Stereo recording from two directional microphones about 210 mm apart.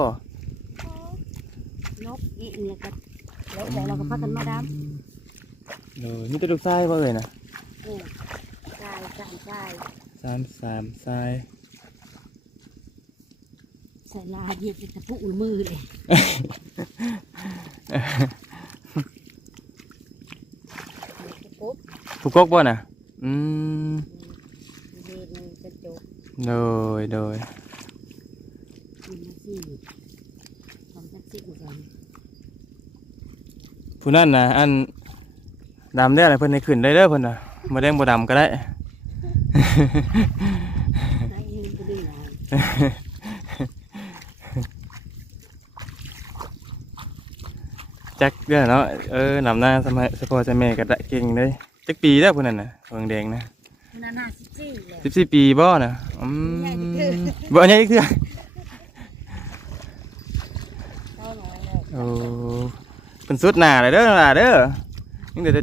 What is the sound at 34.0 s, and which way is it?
Speech, 30° left (ahead or behind).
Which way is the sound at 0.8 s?
5° right (ahead or behind).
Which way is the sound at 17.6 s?
20° right (ahead or behind).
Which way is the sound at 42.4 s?
10° left (ahead or behind).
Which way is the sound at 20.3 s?
Centre (ahead or behind).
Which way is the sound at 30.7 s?
20° right (ahead or behind).